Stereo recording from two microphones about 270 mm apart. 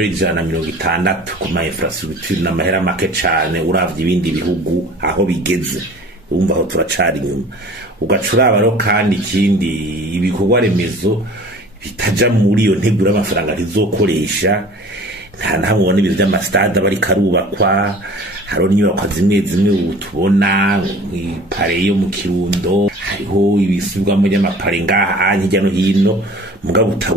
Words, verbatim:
ijana na mirongo itandatu ku ma infrastructure n'amahera make cane uravye ibindi bihugu aho bigeze umva aho turacari nyuma ugacuraba ro kandi ikindi ibikorwa remezo bitaja muri yo ntegura amafaranga rizokoresha nta ntamubona ibintu by'amastade bari karubakwa haro ninyubako zimwe zimwe utubona ipare yo mu Kirundo hariho ibisubwamo by'amapare ngaha hirya no hino mugabo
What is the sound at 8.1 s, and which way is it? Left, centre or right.
Speech, right.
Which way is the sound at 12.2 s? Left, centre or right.
Right.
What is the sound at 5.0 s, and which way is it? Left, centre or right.
Speech, right.